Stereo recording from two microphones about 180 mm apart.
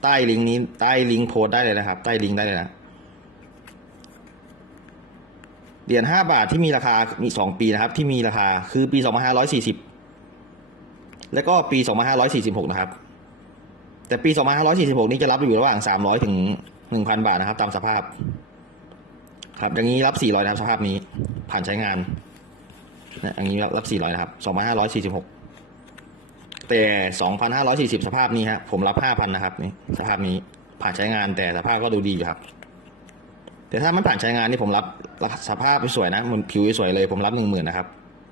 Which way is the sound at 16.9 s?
45° right (ahead or behind).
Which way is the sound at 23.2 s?
45° right (ahead or behind).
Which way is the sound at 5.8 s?
45° right (ahead or behind).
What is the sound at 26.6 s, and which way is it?
Speech, 45° right (ahead or behind).